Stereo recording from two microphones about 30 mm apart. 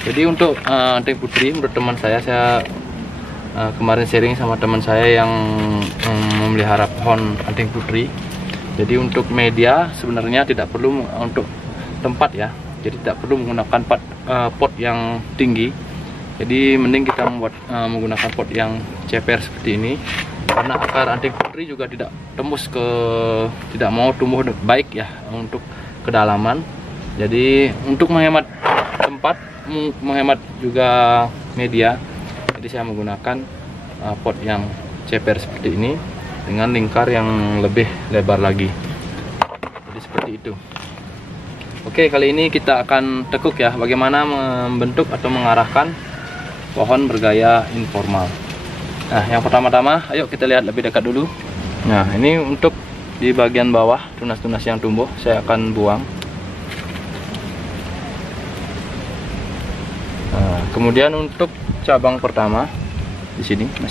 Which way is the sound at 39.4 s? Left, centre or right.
Left.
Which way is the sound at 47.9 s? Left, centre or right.
Centre.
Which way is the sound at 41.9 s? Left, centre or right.
Centre.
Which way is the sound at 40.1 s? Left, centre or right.
Centre.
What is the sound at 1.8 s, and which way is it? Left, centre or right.
Speech, centre.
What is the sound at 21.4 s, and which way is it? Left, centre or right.
Speech, centre.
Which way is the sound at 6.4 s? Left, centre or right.
Centre.